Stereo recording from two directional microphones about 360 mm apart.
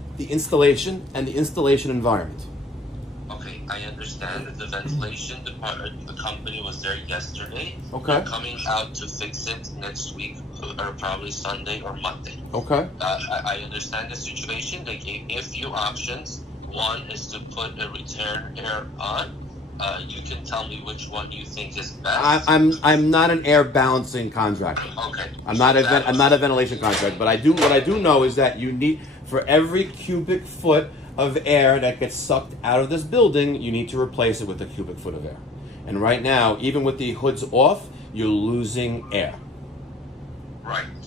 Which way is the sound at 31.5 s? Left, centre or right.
Centre.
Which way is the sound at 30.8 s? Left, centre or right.
Centre.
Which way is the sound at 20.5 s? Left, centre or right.
Centre.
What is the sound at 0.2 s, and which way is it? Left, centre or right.
A man's voice, centre.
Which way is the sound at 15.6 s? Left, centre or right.
Centre.